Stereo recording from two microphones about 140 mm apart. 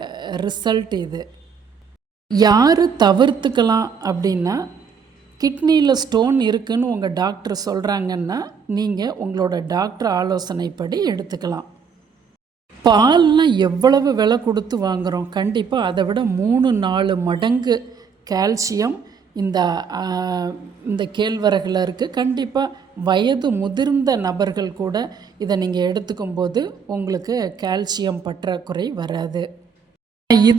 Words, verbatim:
Result இது. யார் தவிர்த்துக்கலாம் அப்படின்னா, கிட்னியில் ஸ்டோன் இருக்குதுன்னு உங்கள் டாக்டர் சொல்கிறாங்கன்னா நீங்கள் உங்களோட டாக்டர் ஆலோசனைப்படி எடுத்துக்கலாம். பால்லாம் எவ்வளவு விலை கொடுத்து வாங்குகிறோம், கண்டிப்பாக அதை விட மூணு நாலு மடங்கு கால்சியம் இந்த இந்த கேழ்வரகில் இருக்குது. கண்டிப்பாக வயது முதிர்ந்த நபர்கள் கூட இதை நீங்கள் எடுத்துக்கும்போது உங்களுக்கு கால்சியம் பற்றாக்குறை வராது. இது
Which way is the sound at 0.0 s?
30° right (ahead or behind).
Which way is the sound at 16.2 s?
20° right (ahead or behind).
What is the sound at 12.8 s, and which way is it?
A woman's voice, 30° right (ahead or behind).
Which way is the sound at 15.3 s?
30° right (ahead or behind).